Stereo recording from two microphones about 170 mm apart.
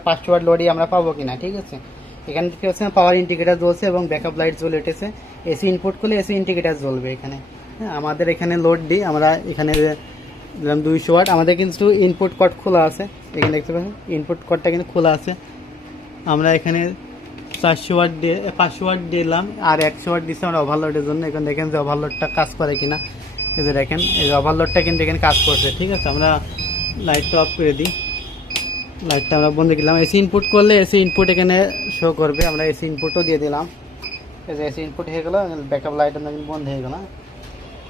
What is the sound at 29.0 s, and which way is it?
Speech, 35° left (ahead or behind).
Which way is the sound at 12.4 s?
10° left (ahead or behind).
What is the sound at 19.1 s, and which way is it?
Speech, 35° left (ahead or behind).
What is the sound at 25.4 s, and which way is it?
Speech, 30° left (ahead or behind).